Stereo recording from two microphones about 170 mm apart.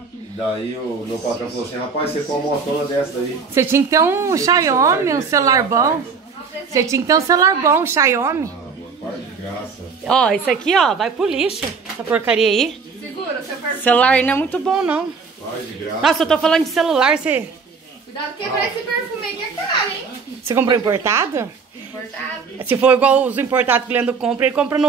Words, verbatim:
Daí o meu patrão falou assim, rapaz, você com uma motona dessa daí. Você tinha que ter um Xiaomi, um celular bom. Você tinha que ter um celular bom, um Xiaomi. Ah, boa parte de graça. Ó, isso aqui, ó, vai pro lixo, essa porcaria aí. Segura, seu perfil. Celular não é muito bom, não. Vai de graça. Nossa, eu tô falando de celular, você... Cuidado que quebrar esse perfume aqui é caro, hein? Você comprou importado? Importado. Se for igual os importados que o Leandro compra, ele compra no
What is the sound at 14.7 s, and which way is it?
A woman's voice, 5° right (ahead or behind).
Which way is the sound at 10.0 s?
5° left (ahead or behind).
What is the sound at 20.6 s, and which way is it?
Speech, 20° right (ahead or behind).